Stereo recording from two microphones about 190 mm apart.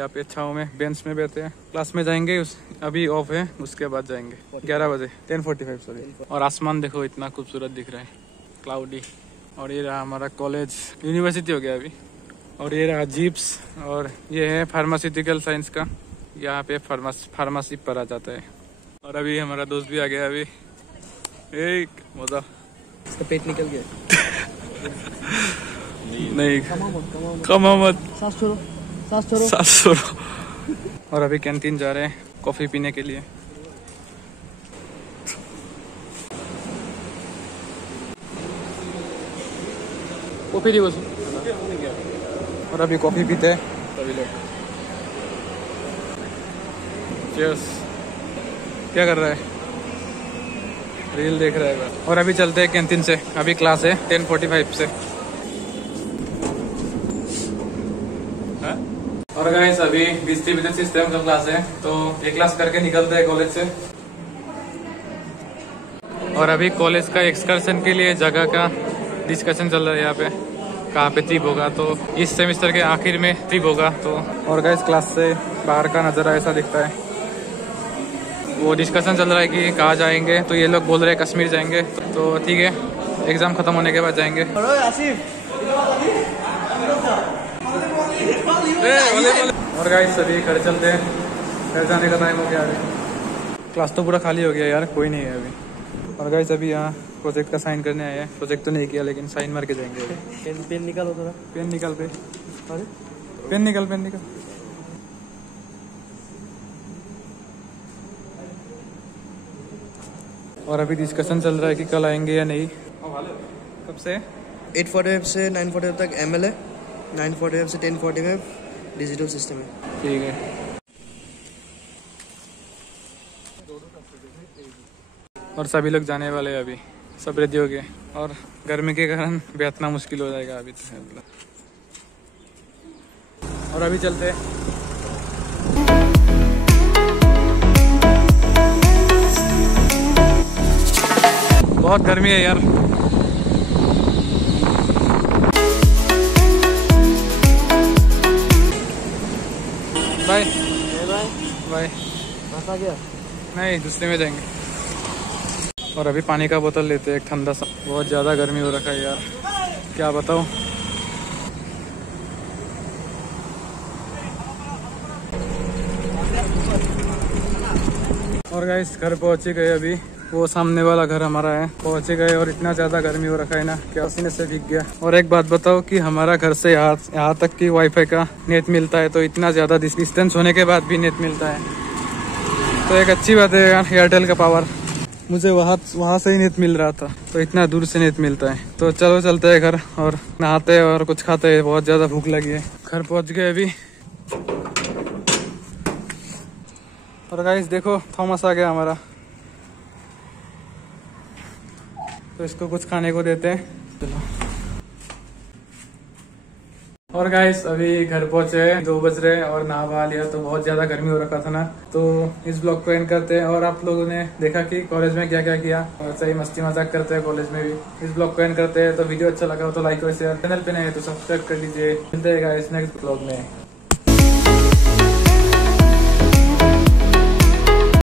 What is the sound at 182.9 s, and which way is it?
Speech, centre (ahead or behind).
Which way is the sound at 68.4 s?
Centre (ahead or behind).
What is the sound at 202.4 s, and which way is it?
Speech, 5° left (ahead or behind).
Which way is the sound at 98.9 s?
Centre (ahead or behind).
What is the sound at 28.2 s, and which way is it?
Speech, 40° left (ahead or behind).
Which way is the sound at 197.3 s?
Centre (ahead or behind).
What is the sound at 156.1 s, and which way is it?
Speech, centre (ahead or behind).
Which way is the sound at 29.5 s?
Centre (ahead or behind).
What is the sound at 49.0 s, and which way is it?
A man's voice, centre (ahead or behind).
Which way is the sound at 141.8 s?
5° left (ahead or behind).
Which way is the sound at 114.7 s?
65° left (ahead or behind).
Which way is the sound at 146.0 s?
Centre (ahead or behind).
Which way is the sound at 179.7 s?
10° left (ahead or behind).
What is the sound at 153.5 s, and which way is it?
Speech, centre (ahead or behind).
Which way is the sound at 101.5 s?
5° right (ahead or behind).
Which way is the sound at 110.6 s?
5° left (ahead or behind).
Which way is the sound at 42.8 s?
15° left (ahead or behind).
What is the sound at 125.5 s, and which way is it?
A man's voice, centre (ahead or behind).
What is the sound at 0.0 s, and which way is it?
Speech, 5° left (ahead or behind).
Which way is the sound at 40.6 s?
20° left (ahead or behind).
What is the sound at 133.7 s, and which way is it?
Speech, 25° left (ahead or behind).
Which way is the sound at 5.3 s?
15° left (ahead or behind).